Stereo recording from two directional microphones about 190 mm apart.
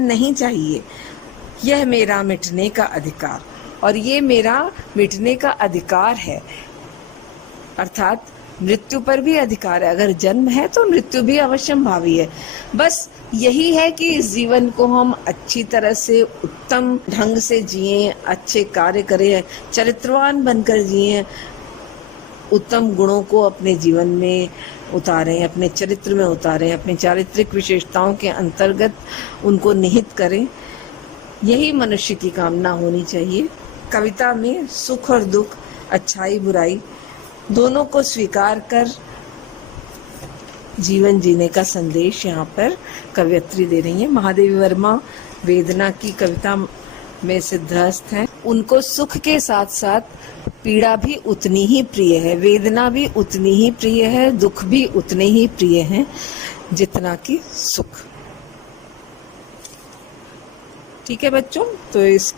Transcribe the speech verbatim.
नहीं चाहिए, यह मेरा मिटने का अधिकार, और ये मेरा मिटने का अधिकार है, अर्थात मृत्यु पर भी अधिकार है। अगर जन्म है तो मृत्यु भी अवश्यंभावी है। बस यही है कि इस जीवन को हम अच्छी तरह से उत्तम ढंग से जिएं, अच्छे कार्य करें, चरित्रवान बनकर जिएं, उत्तम गुणों को अपने जीवन में उतारें, अपने चरित्र में उतारें, अपनी चारित्रिक विशेषताओं के अंतर्गत उनको निहित करें। यही मनुष्य की कामना होनी चाहिए। कविता में सुख और दुख, अच्छाई बुराई दोनों को स्वीकार कर जीवन जीने का संदेश यहाँ पर कवयित्री दे रही है। महादेवी वर्मा वेदना की कविता में सिद्धहस्त हैं। उनको सुख के साथ साथ पीड़ा भी उतनी ही प्रिय है, वेदना भी उतनी ही प्रिय है, दुख भी उतने ही प्रिय हैं जितना कि सुख। ठीक है बच्चों, तो इस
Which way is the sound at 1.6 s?
60° left (ahead or behind).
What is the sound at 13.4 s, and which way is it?
Speech, 45° left (ahead or behind).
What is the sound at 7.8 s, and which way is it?
Speech, 60° left (ahead or behind).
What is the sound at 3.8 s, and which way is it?
Speech, 50° left (ahead or behind).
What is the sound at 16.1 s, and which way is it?
Speech, 55° left (ahead or behind).